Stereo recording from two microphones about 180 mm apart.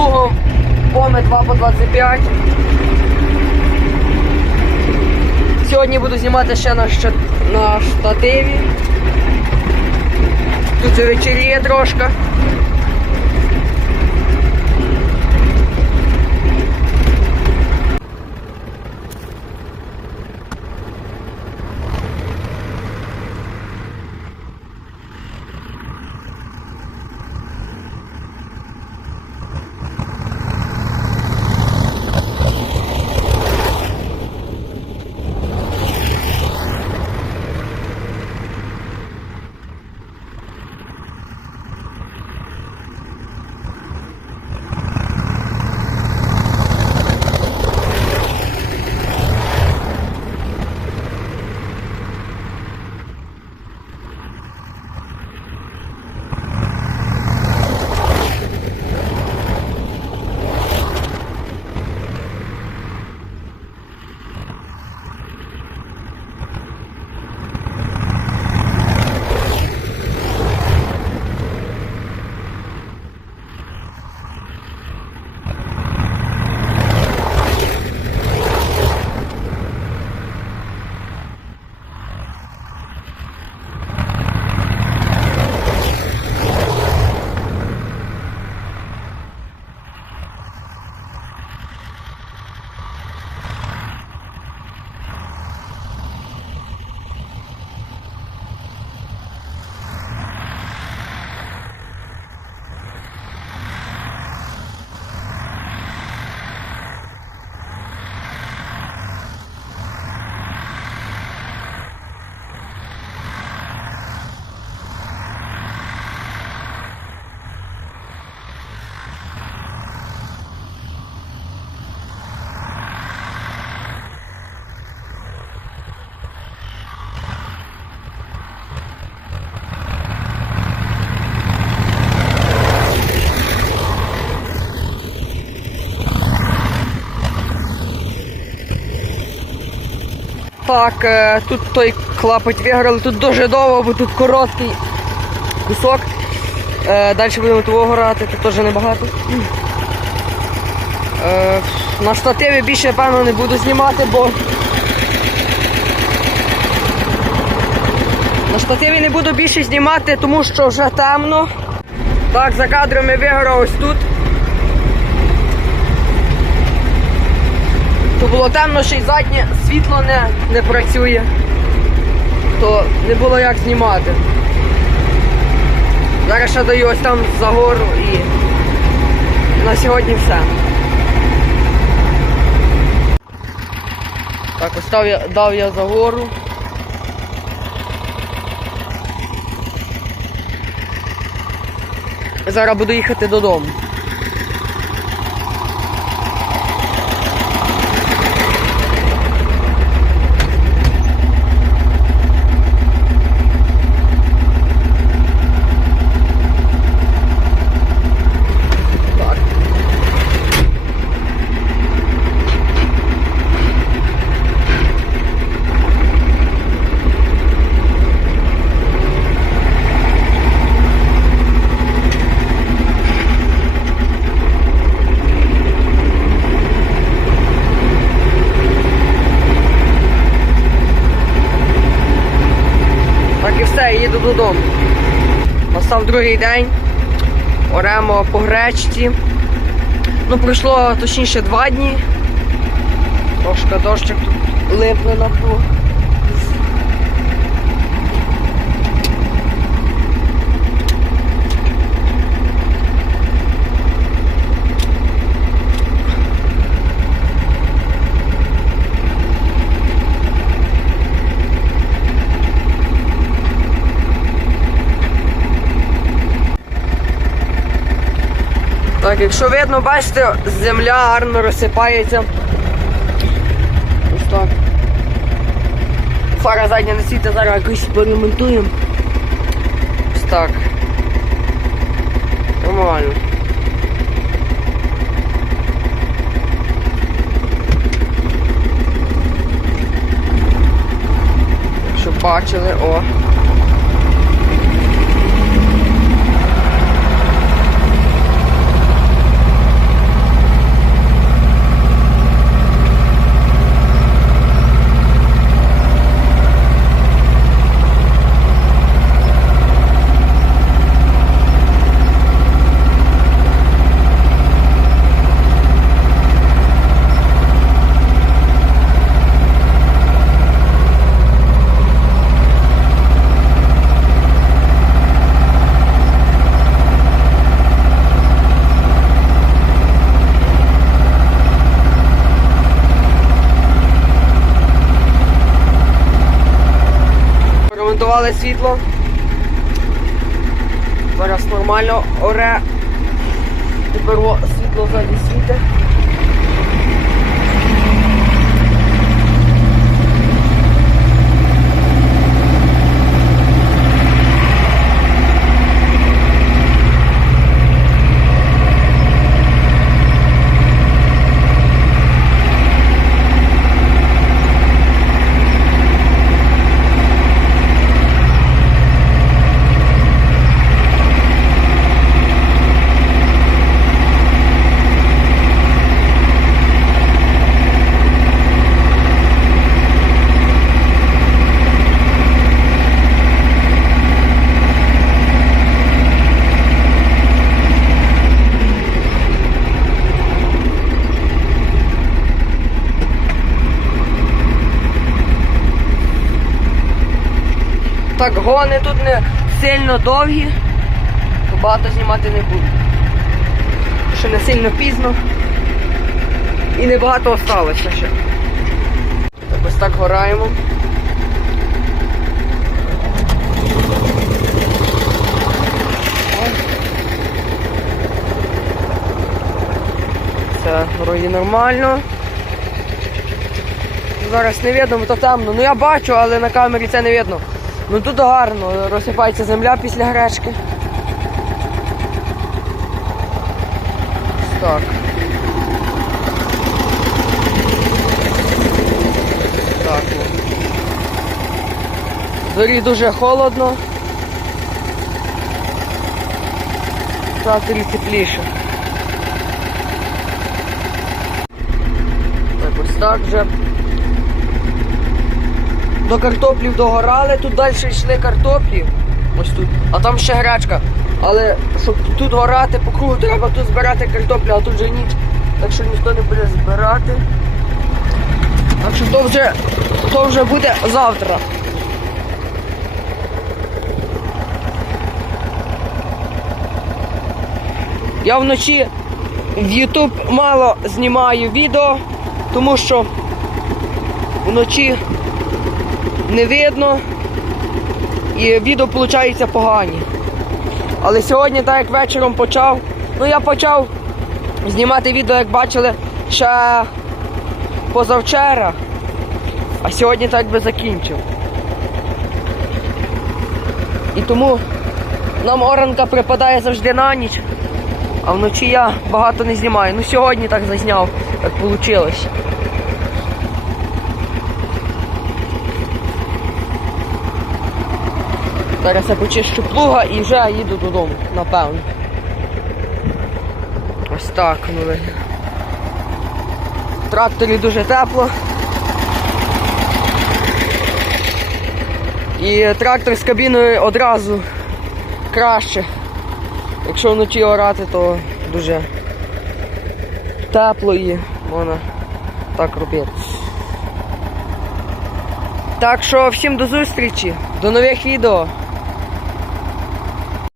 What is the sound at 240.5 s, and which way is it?
Speech, 5° right (ahead or behind).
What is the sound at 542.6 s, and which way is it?
Speech, 5° right (ahead or behind).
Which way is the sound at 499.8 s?
40° right (ahead or behind).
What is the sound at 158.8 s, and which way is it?
Speech, 35° right (ahead or behind).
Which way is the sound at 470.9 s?
25° right (ahead or behind).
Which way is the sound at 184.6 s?
Centre (ahead or behind).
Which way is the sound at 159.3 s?
10° right (ahead or behind).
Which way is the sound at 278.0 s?
45° right (ahead or behind).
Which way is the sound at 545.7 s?
10° right (ahead or behind).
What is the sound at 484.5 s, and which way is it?
Speech, 50° right (ahead or behind).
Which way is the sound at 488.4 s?
50° right (ahead or behind).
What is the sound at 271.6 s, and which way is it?
Speech, 15° right (ahead or behind).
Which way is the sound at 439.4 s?
65° left (ahead or behind).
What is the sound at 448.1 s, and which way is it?
Speech, 10° right (ahead or behind).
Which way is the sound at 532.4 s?
15° right (ahead or behind).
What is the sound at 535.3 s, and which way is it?
Speech, 25° right (ahead or behind).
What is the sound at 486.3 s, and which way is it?
Speech, 55° right (ahead or behind).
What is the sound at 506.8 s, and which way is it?
Speech, 10° right (ahead or behind).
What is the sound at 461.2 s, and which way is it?
Speech, 60° right (ahead or behind).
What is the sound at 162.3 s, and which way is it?
Speech, 10° right (ahead or behind).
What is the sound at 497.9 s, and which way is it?
Speech, 30° right (ahead or behind).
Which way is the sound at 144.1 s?
20° right (ahead or behind).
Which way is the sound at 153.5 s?
20° right (ahead or behind).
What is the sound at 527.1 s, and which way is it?
Speech, 20° right (ahead or behind).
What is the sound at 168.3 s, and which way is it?
Speech, 5° right (ahead or behind).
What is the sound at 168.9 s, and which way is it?
Speech, 15° left (ahead or behind).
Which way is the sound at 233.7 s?
10° right (ahead or behind).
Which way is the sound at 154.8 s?
85° right.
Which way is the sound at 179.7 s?
10° right (ahead or behind).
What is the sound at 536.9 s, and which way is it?
Speech, 30° right (ahead or behind).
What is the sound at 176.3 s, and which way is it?
Speech, centre (ahead or behind).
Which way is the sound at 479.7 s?
45° right (ahead or behind).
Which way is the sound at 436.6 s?
35° left (ahead or behind).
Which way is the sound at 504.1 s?
45° right (ahead or behind).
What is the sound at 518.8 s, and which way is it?
Speech, 40° right (ahead or behind).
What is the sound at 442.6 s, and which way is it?
Speech, 25° right (ahead or behind).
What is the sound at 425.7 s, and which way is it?
Speech, 5° right (ahead or behind).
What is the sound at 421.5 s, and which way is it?
Speech, 5° right (ahead or behind).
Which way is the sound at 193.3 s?
25° right (ahead or behind).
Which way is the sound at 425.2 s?
25° right (ahead or behind).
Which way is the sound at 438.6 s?
40° left (ahead or behind).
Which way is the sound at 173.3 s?
20° right (ahead or behind).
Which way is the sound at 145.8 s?
15° right (ahead or behind).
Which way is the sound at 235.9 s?
5° right (ahead or behind).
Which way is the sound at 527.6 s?
10° right (ahead or behind).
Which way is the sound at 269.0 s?
Centre (ahead or behind).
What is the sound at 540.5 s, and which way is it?
Speech, 35° right (ahead or behind).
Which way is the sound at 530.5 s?
90° right.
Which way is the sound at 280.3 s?
5° right (ahead or behind).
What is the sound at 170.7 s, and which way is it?
Speech, 10° right (ahead or behind).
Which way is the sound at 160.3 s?
25° right (ahead or behind).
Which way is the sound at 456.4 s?
35° right (ahead or behind).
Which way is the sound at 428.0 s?
15° right (ahead or behind).